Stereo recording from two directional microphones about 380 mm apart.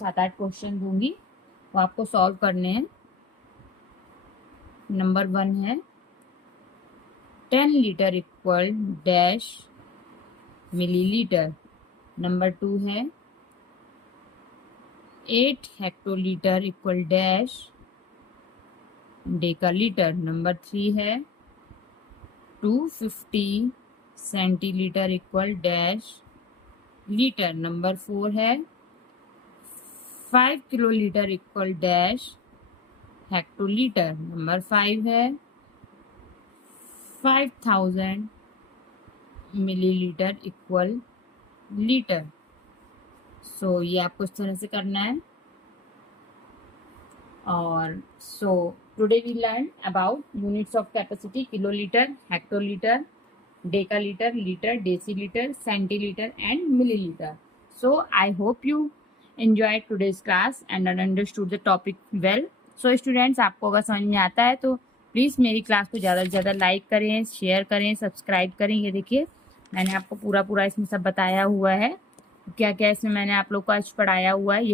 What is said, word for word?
सात आठ क्वेश्चन दूंगी, वो आपको सॉल्व करने हैं। नंबर वन है ten litre equal dash millilitre. Number two है eight hectolitre equal dash डेकालीटर। Number three है to fifty centilitre equal dash litre. Number four है five kilolitre equal dash hectolitre. Number five है five thousand millilitre equal litre. सो so, ये आपको इस तरह से करना है। और so today we learn about units of capacity kilolitre, hectolitre, डेकालीटर, litre, decilitre, centilitre and millilitre. So I hope you enjoyed today's class and understood the topic well. So students, आपको अगर समझ में आता है तो प्लीज़ मेरी क्लास को ज़्यादा से ज़्यादा लाइक करें, शेयर करें, सब्सक्राइब करें. ये देखिए मैंने आपको पूरा पूरा इसमें सब बताया हुआ है, क्या क्या इसमें मैंने आप लोग को आज पढ़ाया हुआ है.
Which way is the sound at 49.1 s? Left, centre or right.
Centre.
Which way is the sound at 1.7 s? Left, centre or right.
Centre.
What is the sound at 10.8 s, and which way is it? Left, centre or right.
A woman's voice, centre.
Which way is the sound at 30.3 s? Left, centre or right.
Centre.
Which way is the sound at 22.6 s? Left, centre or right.
Centre.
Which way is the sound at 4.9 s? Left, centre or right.
Centre.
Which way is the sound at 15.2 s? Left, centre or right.
Centre.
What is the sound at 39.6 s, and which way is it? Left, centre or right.
A woman's voice, centre.